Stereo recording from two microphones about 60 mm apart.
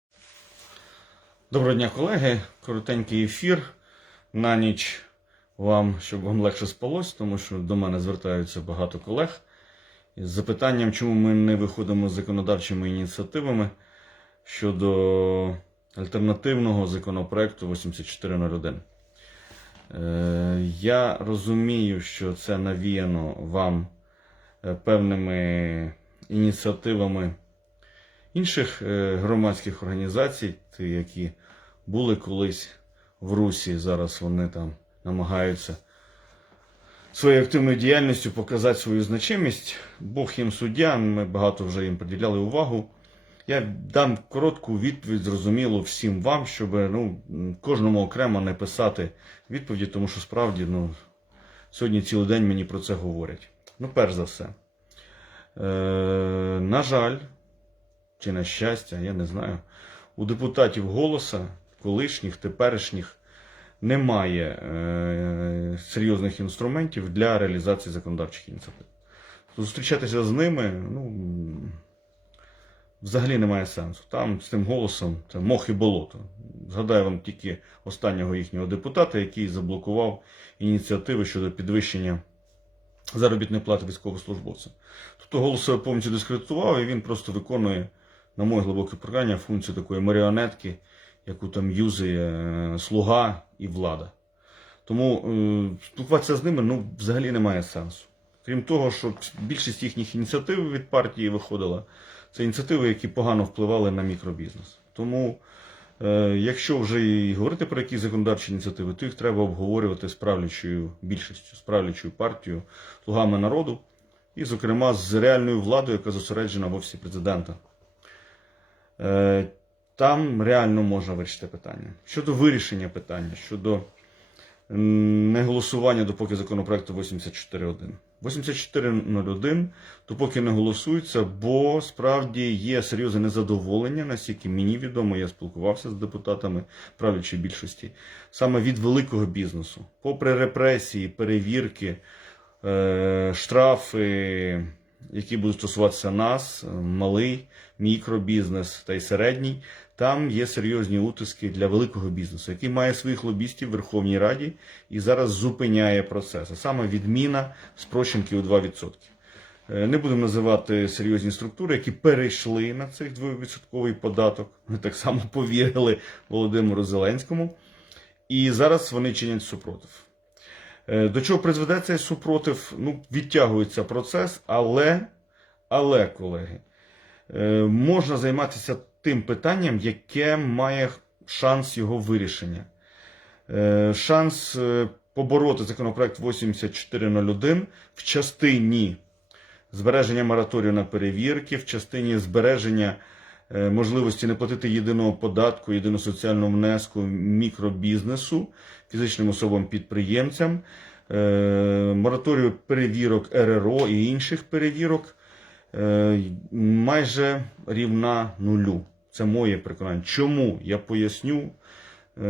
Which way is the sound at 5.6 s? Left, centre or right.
Right.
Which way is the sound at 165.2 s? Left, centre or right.
Right.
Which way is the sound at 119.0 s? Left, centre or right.
Right.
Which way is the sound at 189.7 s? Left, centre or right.
Right.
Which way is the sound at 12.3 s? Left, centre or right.
Centre.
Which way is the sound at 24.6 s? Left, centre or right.
Right.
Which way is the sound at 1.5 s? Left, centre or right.
Centre.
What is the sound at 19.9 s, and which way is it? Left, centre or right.
Speech, right.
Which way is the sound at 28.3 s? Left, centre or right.
Centre.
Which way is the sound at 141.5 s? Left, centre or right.
Centre.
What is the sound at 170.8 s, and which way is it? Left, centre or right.
Speech, centre.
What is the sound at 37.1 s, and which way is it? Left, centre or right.
Speech, right.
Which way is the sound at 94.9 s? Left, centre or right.
Centre.